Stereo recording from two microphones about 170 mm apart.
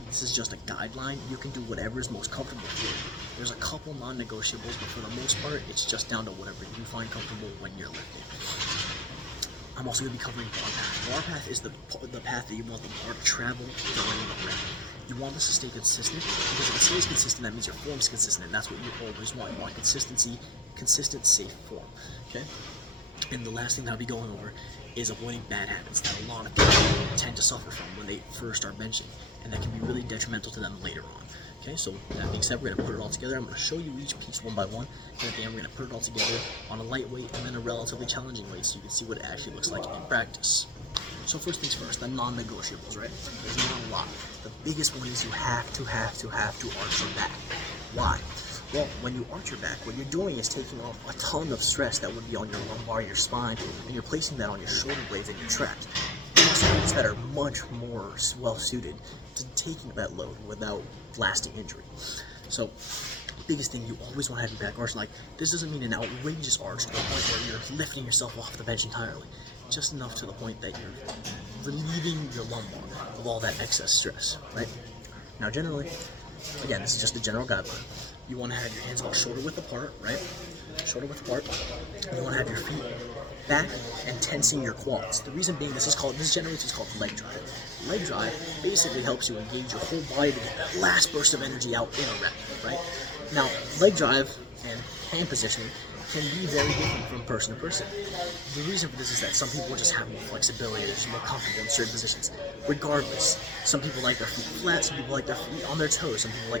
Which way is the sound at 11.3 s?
25° right (ahead or behind).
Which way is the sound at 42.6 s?
25° right (ahead or behind).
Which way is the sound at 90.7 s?
20° right (ahead or behind).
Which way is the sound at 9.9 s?
25° right (ahead or behind).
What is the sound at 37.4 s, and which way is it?
Speech, 25° right (ahead or behind).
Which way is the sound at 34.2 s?
20° right (ahead or behind).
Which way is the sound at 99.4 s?
25° right (ahead or behind).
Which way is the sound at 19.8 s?
25° right (ahead or behind).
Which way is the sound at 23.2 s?
25° right (ahead or behind).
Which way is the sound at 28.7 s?
25° right (ahead or behind).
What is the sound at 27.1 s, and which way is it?
Speech, 25° right (ahead or behind).